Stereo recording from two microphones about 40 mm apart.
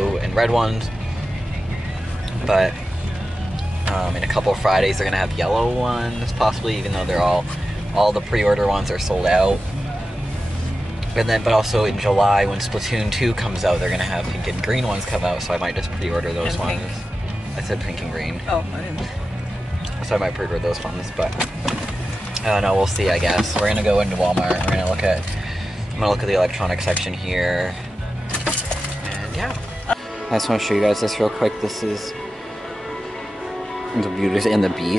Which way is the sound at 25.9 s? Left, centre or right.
Centre.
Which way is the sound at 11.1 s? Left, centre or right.
Centre.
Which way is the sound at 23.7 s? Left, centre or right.
Right.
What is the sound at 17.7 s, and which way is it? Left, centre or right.
Speech, centre.